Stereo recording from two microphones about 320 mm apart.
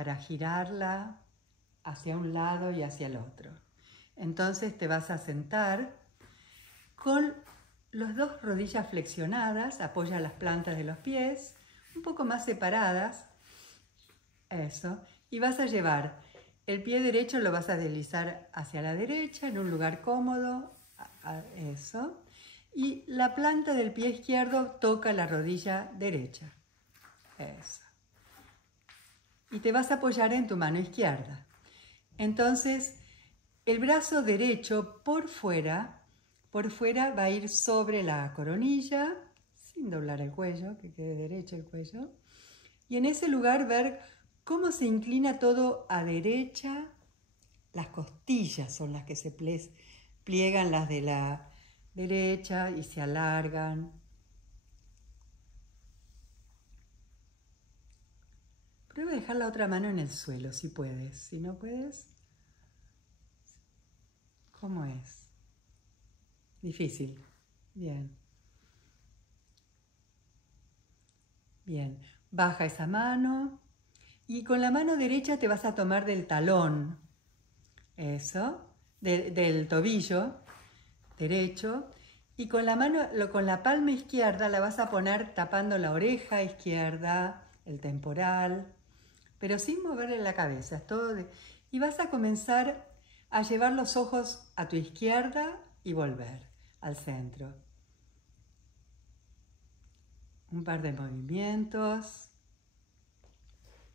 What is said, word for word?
para girarla hacia un lado y hacia el otro. Entonces te vas a sentar con las dos rodillas flexionadas, apoya las plantas de los pies, un poco más separadas, eso, y vas a llevar el pie derecho, lo vas a deslizar hacia la derecha en un lugar cómodo, eso, y la planta del pie izquierdo toca la rodilla derecha, eso, y te vas a apoyar en tu mano izquierda. Entonces, el brazo derecho por fuera, por fuera va a ir sobre la coronilla, sin doblar el cuello, que quede derecho el cuello. Y en ese lugar ver cómo se inclina todo a derecha. Las costillas son las que se pliegan, las de la derecha, y se alargan. Prueba a dejar la otra mano en el suelo, si puedes. Si no puedes, ¿cómo es? Difícil. Bien. Bien. Baja esa mano y con la mano derecha te vas a tomar del talón. Eso. De, del tobillo derecho. Y con la mano, con la palma izquierda la vas a poner tapando la oreja izquierda, el temporal, pero sin moverle la cabeza. Es todo de, y vas a comenzar a llevar los ojos a tu izquierda y volver al centro. Un par de movimientos.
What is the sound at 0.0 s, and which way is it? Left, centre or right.
A woman's voice, centre.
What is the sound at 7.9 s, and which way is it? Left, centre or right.
A woman's voice, centre.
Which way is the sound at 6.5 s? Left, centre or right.
Centre.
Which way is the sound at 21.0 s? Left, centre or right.
Centre.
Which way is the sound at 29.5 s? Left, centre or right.
Centre.